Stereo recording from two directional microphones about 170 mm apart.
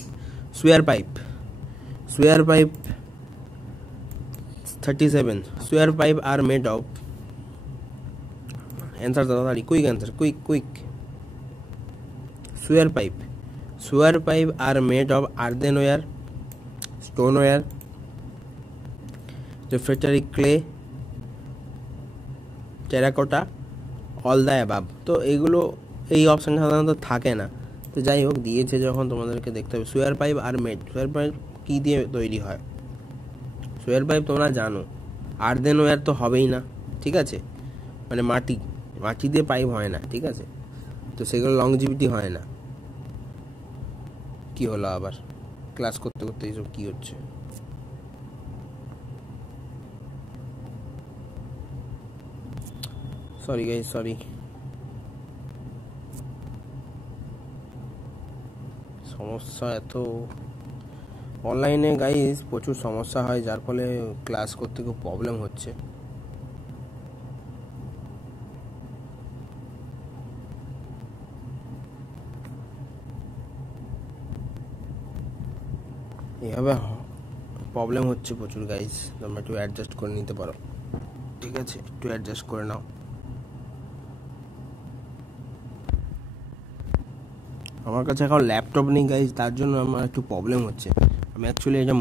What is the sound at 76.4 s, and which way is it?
A man's voice, 5° left (ahead or behind).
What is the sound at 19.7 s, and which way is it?
Speech, centre (ahead or behind).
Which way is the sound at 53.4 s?
10° left (ahead or behind).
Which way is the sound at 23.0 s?
Centre (ahead or behind).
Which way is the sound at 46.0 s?
Centre (ahead or behind).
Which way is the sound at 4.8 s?
Centre (ahead or behind).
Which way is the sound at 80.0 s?
20° right (ahead or behind).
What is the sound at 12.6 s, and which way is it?
A man's voice, 10° right (ahead or behind).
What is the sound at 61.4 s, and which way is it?
Speech, 10° left (ahead or behind).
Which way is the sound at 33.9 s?
5° right (ahead or behind).